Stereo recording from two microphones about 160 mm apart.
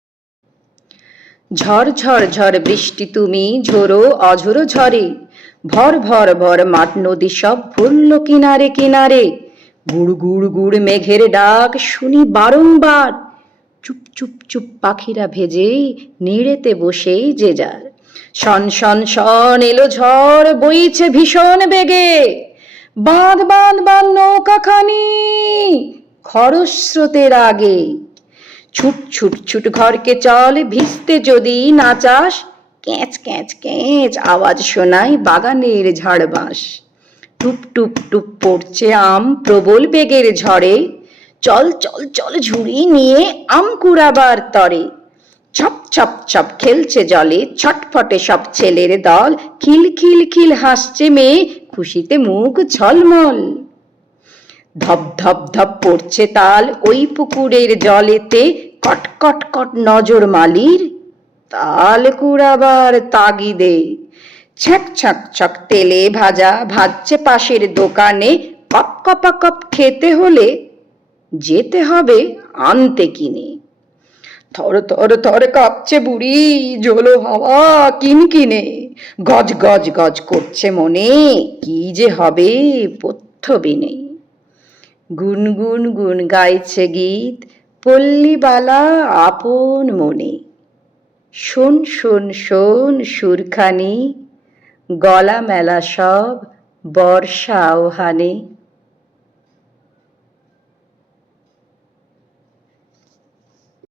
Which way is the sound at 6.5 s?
5° right (ahead or behind).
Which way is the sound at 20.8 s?
10° left (ahead or behind).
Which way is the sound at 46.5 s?
5° left (ahead or behind).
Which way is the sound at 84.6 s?
10° left (ahead or behind).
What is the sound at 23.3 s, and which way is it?
A woman's voice, 10° left (ahead or behind).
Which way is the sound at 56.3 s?
10° right (ahead or behind).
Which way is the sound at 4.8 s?
5° left (ahead or behind).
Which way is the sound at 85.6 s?
10° left (ahead or behind).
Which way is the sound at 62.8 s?
10° left (ahead or behind).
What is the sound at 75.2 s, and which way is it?
A man's voice, 10° right (ahead or behind).